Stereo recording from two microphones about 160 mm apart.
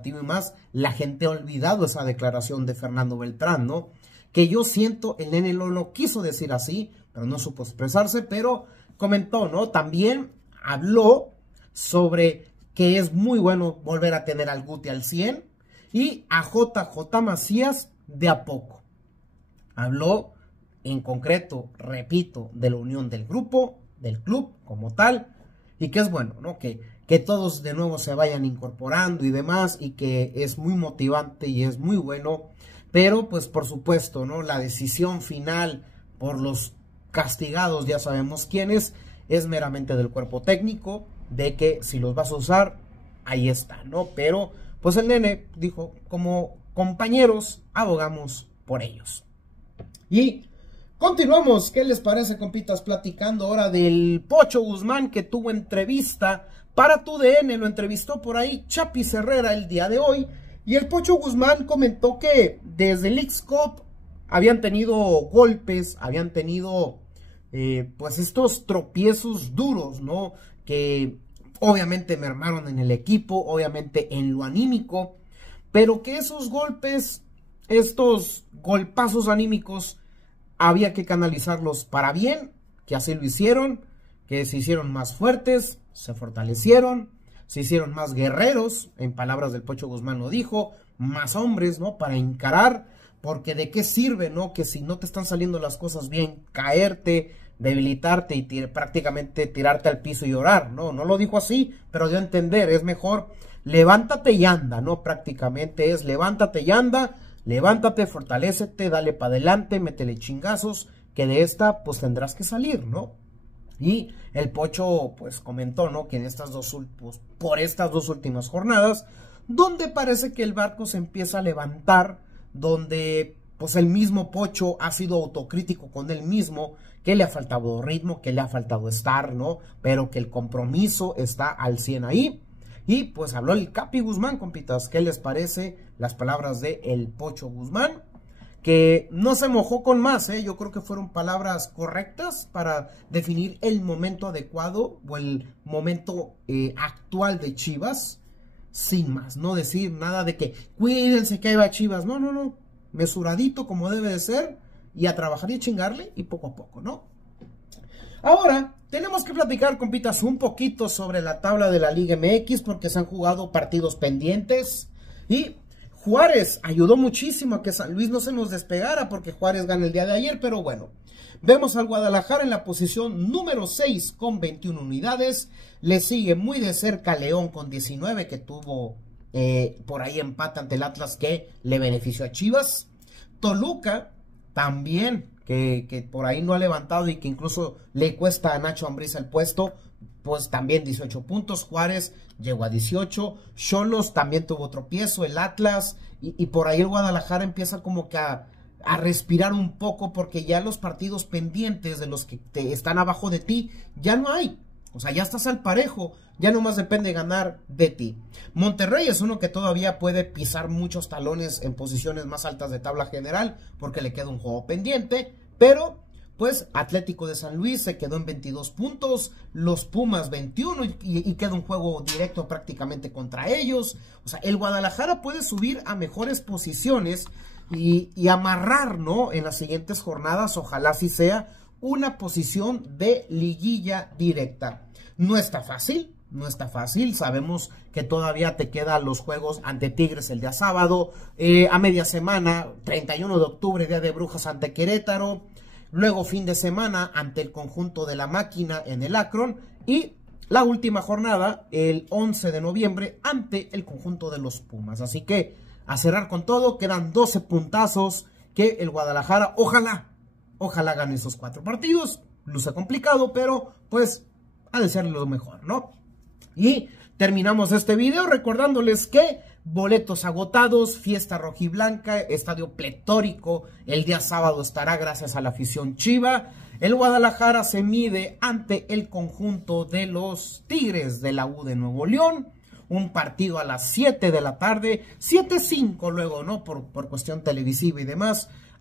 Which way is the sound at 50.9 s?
25° left (ahead or behind).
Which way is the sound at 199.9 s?
25° left (ahead or behind).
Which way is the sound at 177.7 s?
25° left (ahead or behind).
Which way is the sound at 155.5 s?
20° left (ahead or behind).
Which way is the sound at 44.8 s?
15° left (ahead or behind).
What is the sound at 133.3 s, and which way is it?
Speech, 10° left (ahead or behind).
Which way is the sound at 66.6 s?
15° left (ahead or behind).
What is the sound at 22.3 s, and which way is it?
Speech, 15° left (ahead or behind).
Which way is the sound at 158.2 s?
30° left (ahead or behind).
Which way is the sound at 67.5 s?
15° left (ahead or behind).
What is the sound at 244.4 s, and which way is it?
Speech, 15° left (ahead or behind).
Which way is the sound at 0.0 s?
15° left (ahead or behind).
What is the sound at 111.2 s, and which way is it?
Speech, 15° left (ahead or behind).